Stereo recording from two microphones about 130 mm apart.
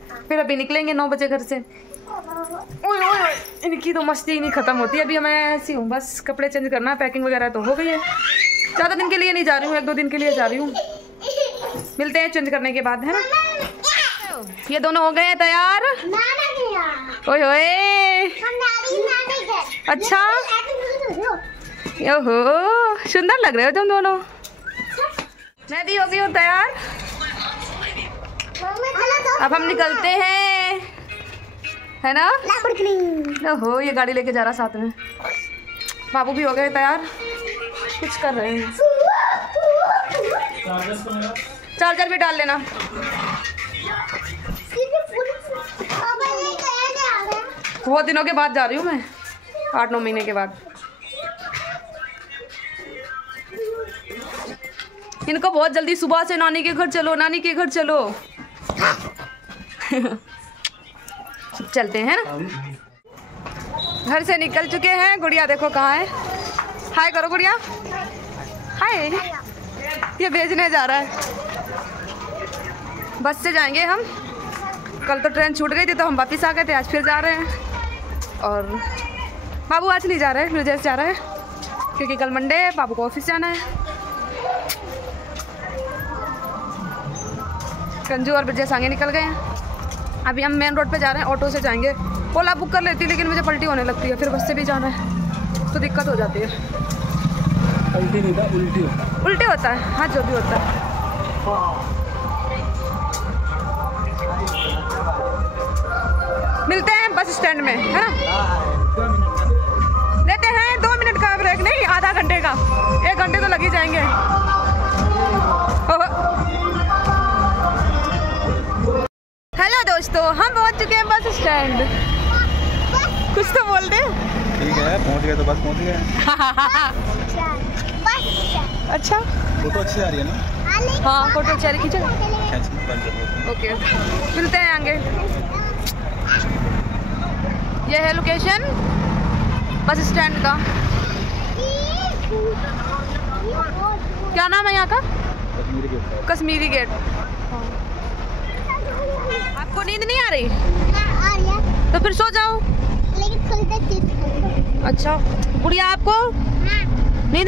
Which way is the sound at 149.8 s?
5° right (ahead or behind).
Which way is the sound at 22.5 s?
5° right (ahead or behind).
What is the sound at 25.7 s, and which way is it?
A woman's voice, 10° right (ahead or behind).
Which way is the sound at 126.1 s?
40° right (ahead or behind).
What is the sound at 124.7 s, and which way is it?
Speech, 30° left (ahead or behind).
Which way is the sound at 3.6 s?
10° right (ahead or behind).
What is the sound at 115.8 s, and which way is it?
Music, 15° right (ahead or behind).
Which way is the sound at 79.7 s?
15° right (ahead or behind).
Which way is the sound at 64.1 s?
25° right (ahead or behind).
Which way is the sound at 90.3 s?
20° right (ahead or behind).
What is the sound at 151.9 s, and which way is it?
Speech, centre (ahead or behind).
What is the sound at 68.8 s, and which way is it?
Speech, 15° right (ahead or behind).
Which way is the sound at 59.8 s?
Centre (ahead or behind).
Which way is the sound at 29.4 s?
10° right (ahead or behind).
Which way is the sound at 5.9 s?
Centre (ahead or behind).